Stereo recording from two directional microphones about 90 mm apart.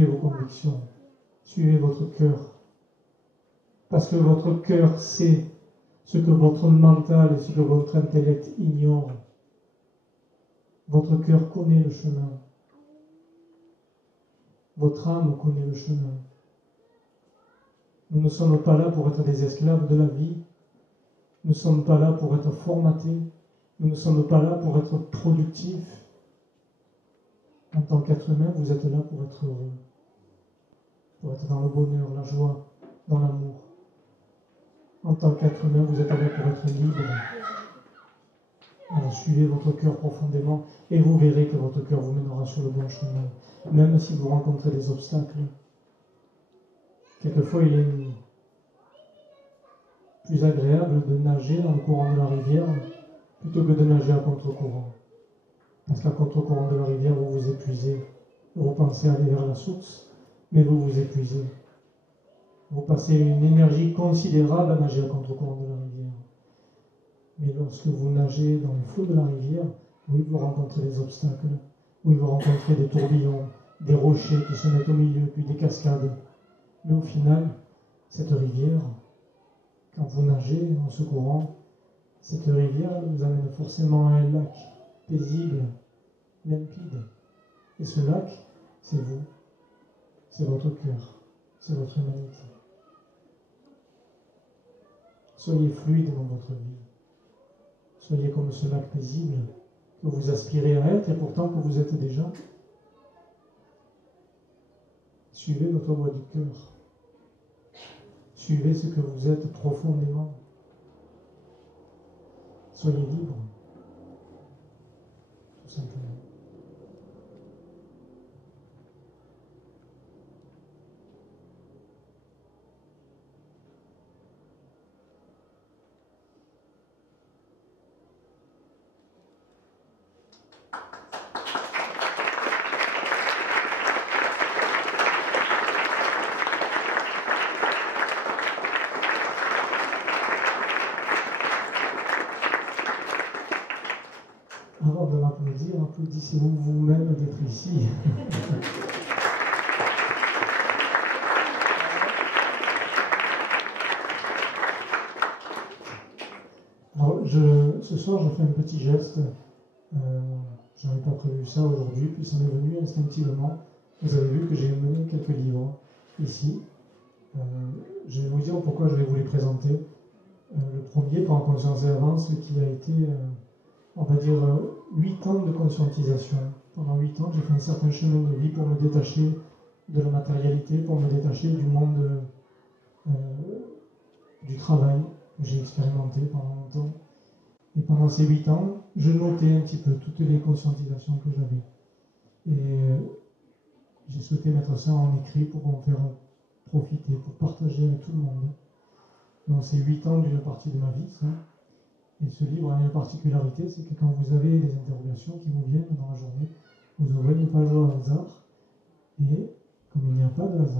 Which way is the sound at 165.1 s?
20° left (ahead or behind).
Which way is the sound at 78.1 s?
25° left (ahead or behind).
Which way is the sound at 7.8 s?
25° left (ahead or behind).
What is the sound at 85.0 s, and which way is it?
Speech, 25° left (ahead or behind).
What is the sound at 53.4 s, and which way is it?
Speech, 25° left (ahead or behind).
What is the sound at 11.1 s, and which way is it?
A man's voice, 25° left (ahead or behind).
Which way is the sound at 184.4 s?
25° left (ahead or behind).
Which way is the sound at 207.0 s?
55° right (ahead or behind).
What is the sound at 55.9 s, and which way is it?
Speech, 25° left (ahead or behind).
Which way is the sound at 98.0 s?
25° left (ahead or behind).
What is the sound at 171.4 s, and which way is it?
A man's voice, 25° left (ahead or behind).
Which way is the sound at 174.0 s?
80° right.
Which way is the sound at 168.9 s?
25° left (ahead or behind).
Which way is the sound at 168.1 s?
25° left (ahead or behind).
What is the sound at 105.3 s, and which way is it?
Speech, 25° left (ahead or behind).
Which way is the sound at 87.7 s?
25° left (ahead or behind).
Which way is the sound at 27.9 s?
25° left (ahead or behind).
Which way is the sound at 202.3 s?
25° right (ahead or behind).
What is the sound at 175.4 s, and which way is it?
A man's voice, 25° left (ahead or behind).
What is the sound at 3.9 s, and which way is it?
A man's voice, 20° left (ahead or behind).